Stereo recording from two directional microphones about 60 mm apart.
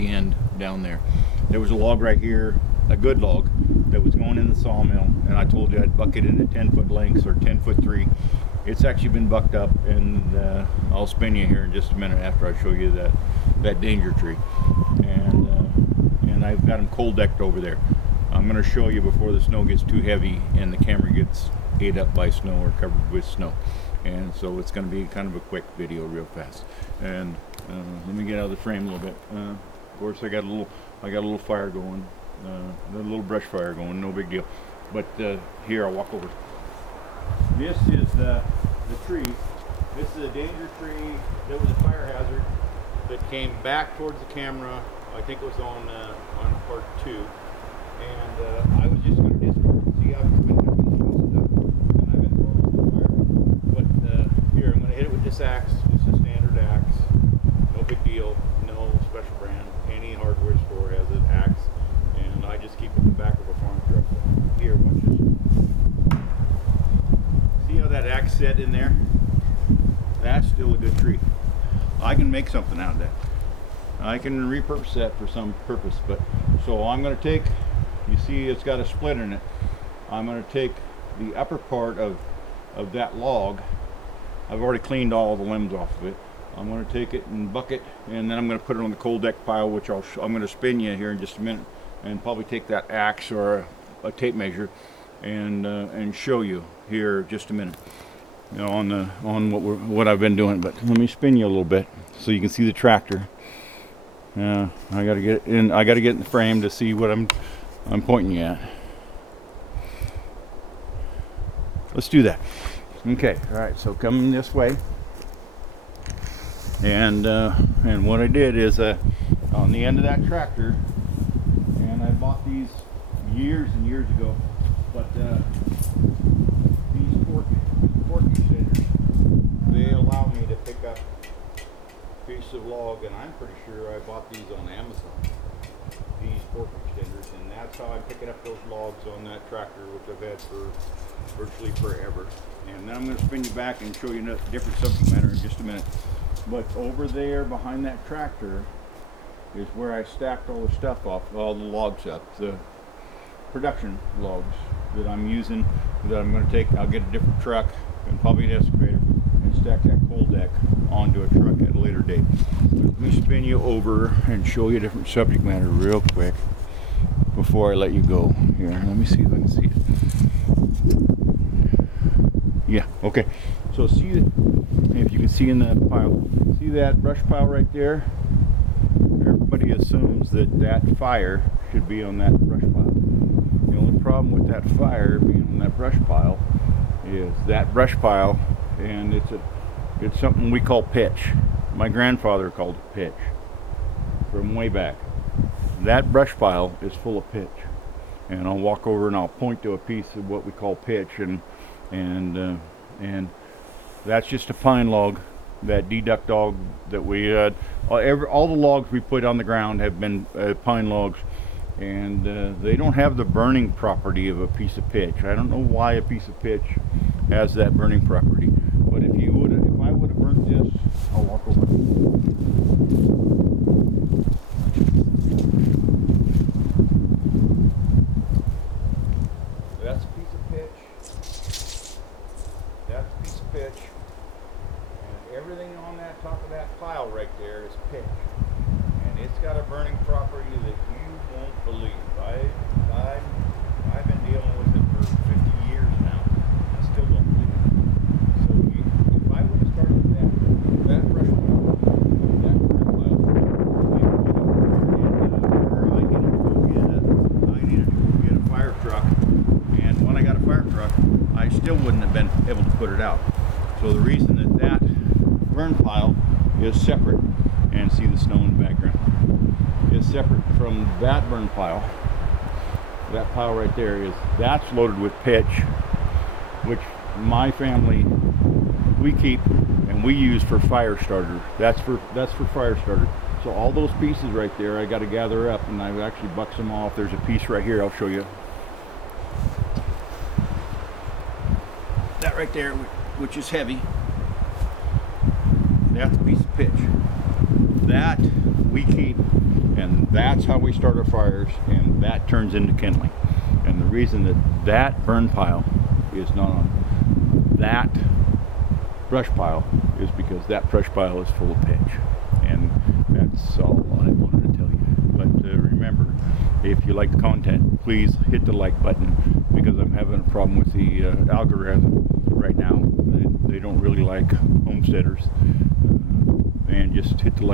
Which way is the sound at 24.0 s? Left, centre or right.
Centre.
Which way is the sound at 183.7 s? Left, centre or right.
Right.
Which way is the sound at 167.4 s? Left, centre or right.
Centre.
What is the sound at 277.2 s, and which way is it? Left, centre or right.
Speech, right.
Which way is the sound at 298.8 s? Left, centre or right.
Centre.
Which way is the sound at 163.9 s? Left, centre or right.
Centre.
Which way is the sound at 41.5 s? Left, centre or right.
Centre.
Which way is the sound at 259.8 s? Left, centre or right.
Centre.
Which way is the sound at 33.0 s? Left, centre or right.
Right.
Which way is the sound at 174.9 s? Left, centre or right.
Right.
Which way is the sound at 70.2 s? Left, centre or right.
Centre.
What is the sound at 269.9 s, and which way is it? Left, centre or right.
Speech, centre.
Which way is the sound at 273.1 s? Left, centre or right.
Right.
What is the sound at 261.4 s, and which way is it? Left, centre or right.
Speech, centre.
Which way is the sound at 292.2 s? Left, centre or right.
Centre.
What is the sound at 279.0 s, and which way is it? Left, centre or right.
Speech, right.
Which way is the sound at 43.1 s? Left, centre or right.
Centre.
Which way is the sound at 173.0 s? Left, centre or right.
Centre.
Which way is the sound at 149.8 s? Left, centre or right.
Centre.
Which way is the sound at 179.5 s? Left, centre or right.
Right.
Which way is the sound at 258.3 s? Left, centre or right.
Centre.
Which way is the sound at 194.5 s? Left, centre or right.
Right.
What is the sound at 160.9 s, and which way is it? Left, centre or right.
Speech, centre.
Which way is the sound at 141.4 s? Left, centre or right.
Centre.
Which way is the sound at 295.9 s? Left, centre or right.
Centre.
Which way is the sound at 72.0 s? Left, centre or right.
Centre.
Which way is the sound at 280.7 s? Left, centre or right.
Right.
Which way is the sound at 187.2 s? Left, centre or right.
Right.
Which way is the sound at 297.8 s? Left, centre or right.
Centre.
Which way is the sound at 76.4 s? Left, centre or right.
Centre.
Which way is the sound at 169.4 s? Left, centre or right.
Centre.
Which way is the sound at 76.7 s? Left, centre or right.
Centre.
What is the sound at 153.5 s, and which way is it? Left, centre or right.
Speech, centre.